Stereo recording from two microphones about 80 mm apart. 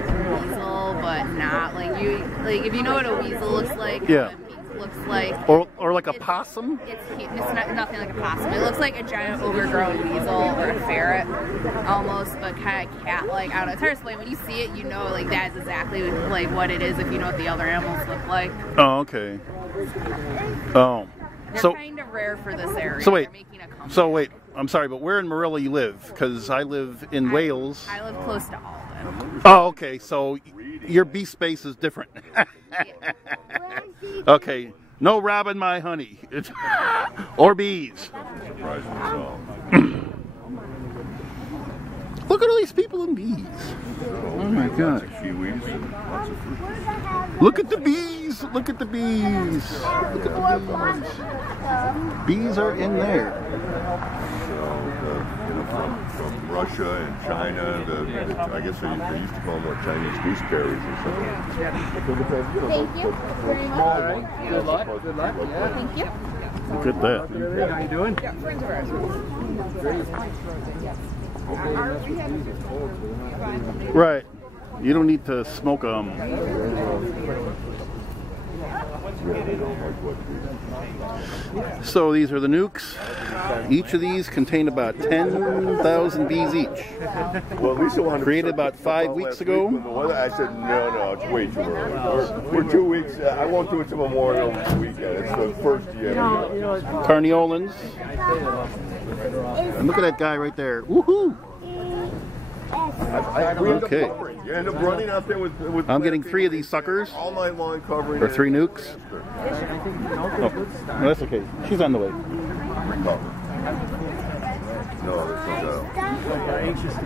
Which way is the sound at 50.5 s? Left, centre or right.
Left.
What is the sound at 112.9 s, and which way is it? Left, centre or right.
Speech, left.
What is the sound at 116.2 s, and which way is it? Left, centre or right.
Speech, left.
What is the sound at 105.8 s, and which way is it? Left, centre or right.
Speech, centre.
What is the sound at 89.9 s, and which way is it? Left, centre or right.
Speech, left.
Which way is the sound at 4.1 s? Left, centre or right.
Centre.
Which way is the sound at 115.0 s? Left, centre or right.
Left.